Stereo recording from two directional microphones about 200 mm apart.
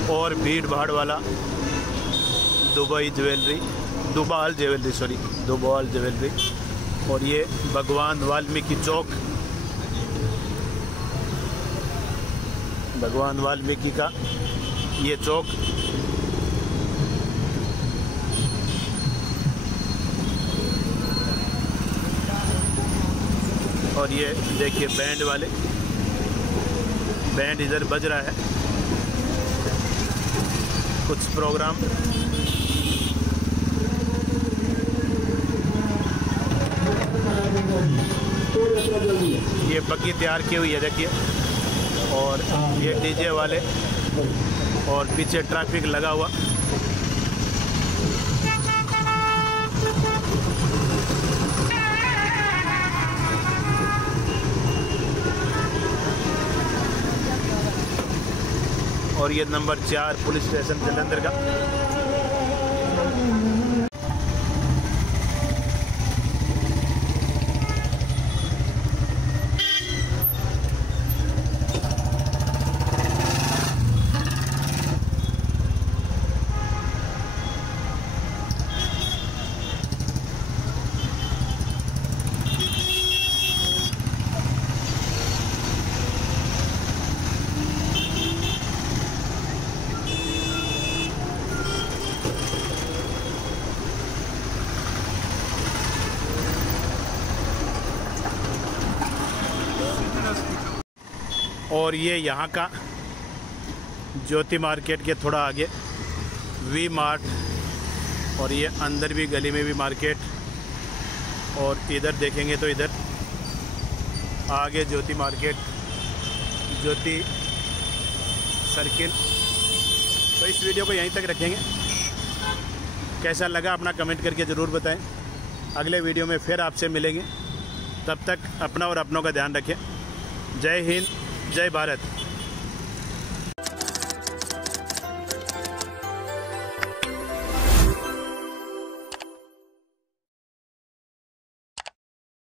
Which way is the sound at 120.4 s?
5° left (ahead or behind).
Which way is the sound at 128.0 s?
Centre (ahead or behind).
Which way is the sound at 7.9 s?
Centre (ahead or behind).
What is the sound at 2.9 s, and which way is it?
Speech, 5° left (ahead or behind).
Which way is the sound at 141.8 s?
Centre (ahead or behind).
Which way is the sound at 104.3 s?
5° right (ahead or behind).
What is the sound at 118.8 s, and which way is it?
Speech, 15° right (ahead or behind).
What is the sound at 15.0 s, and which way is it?
Speech, 5° left (ahead or behind).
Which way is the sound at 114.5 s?
5° right (ahead or behind).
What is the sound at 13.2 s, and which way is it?
Speech, 15° left (ahead or behind).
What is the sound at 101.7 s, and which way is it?
Speech, centre (ahead or behind).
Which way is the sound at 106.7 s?
5° left (ahead or behind).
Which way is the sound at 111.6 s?
Centre (ahead or behind).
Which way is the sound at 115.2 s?
15° right (ahead or behind).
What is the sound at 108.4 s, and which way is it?
Speech, 5° left (ahead or behind).